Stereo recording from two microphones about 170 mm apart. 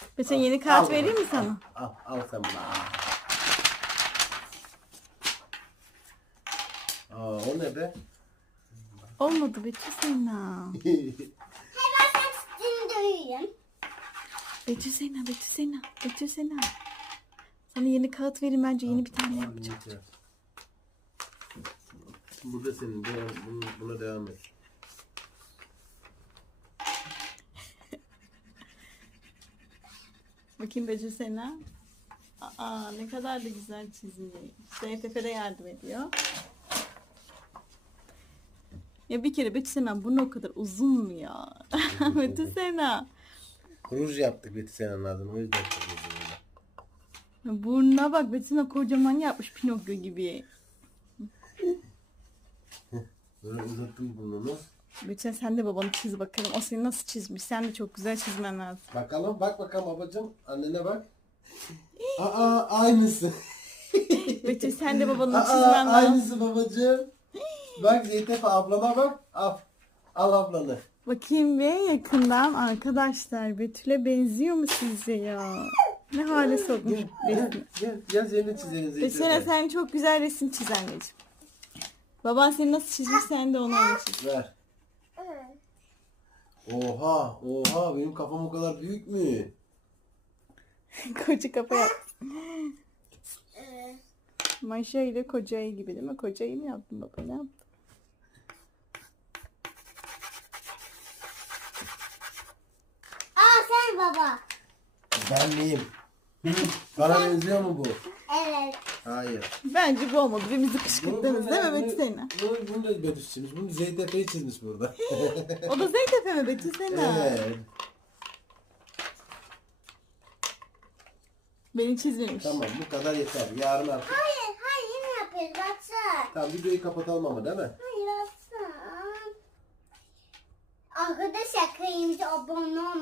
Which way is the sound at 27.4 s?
Centre (ahead or behind).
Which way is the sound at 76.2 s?
10° left (ahead or behind).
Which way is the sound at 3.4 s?
10° right (ahead or behind).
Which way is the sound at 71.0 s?
15° left (ahead or behind).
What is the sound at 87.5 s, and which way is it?
Speech, 25° left (ahead or behind).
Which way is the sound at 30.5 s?
5° right (ahead or behind).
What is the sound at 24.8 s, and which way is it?
Writing, 20° right (ahead or behind).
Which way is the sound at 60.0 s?
30° left (ahead or behind).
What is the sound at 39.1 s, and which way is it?
Speech, centre (ahead or behind).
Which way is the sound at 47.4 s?
5° right (ahead or behind).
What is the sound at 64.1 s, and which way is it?
Speech, 5° left (ahead or behind).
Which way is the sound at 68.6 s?
30° left (ahead or behind).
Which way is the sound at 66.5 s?
20° left (ahead or behind).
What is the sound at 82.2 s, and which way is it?
A child's voice, 25° left (ahead or behind).